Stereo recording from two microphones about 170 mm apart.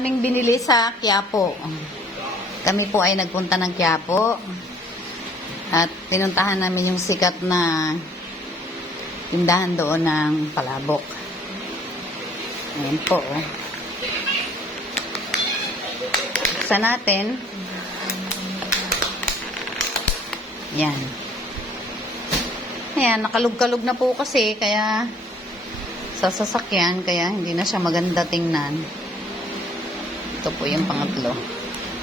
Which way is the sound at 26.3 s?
Centre (ahead or behind).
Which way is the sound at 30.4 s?
Centre (ahead or behind).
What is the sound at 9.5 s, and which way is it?
A woman's voice, 15° left (ahead or behind).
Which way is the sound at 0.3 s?
15° left (ahead or behind).